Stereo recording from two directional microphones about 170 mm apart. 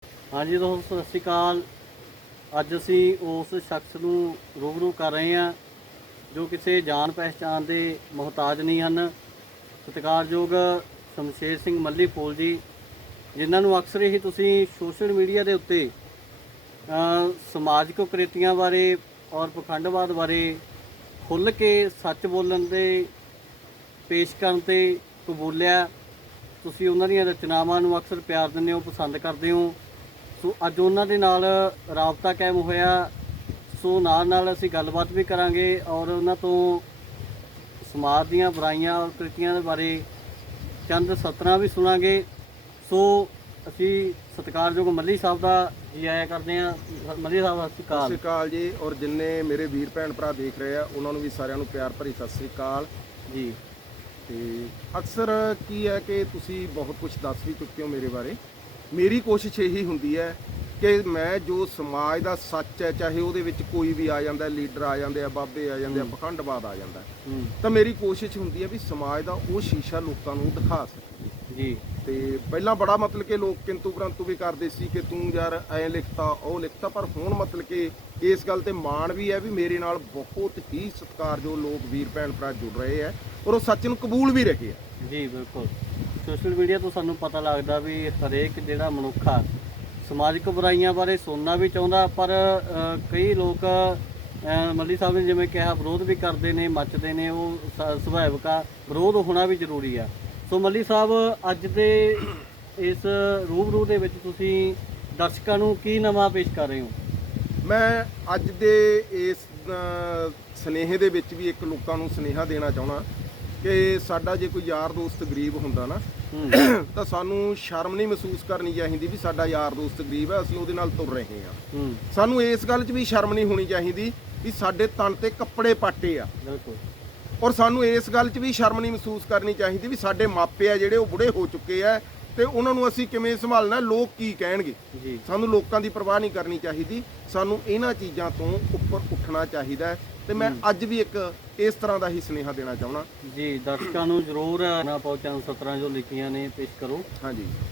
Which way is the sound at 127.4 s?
5° left (ahead or behind).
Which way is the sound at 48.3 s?
5° left (ahead or behind).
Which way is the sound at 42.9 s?
15° right (ahead or behind).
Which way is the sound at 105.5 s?
15° right (ahead or behind).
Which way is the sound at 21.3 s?
15° right (ahead or behind).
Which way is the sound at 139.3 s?
5° left (ahead or behind).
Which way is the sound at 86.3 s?
15° right (ahead or behind).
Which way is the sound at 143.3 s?
10° right (ahead or behind).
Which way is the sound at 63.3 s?
5° left (ahead or behind).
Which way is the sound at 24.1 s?
15° right (ahead or behind).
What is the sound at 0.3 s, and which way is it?
Speech, 15° right (ahead or behind).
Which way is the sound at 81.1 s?
5° left (ahead or behind).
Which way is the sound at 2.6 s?
15° right (ahead or behind).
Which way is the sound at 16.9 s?
15° right (ahead or behind).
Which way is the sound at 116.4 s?
5° left (ahead or behind).